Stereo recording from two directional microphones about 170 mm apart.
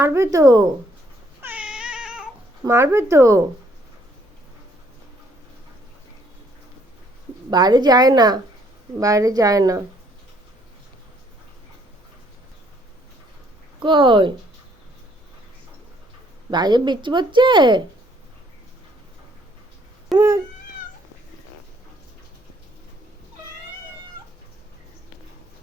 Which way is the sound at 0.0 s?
15° right (ahead or behind).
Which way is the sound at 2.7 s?
15° right (ahead or behind).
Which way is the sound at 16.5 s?
25° right (ahead or behind).